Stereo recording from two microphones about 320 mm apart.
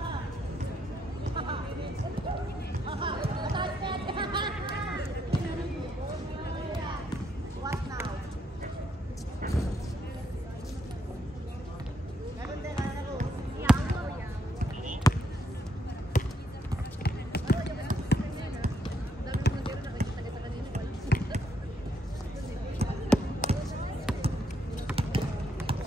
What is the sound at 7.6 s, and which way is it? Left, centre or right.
Basketball bounce, centre.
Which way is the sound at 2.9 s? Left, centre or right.
Centre.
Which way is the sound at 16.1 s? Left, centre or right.
Left.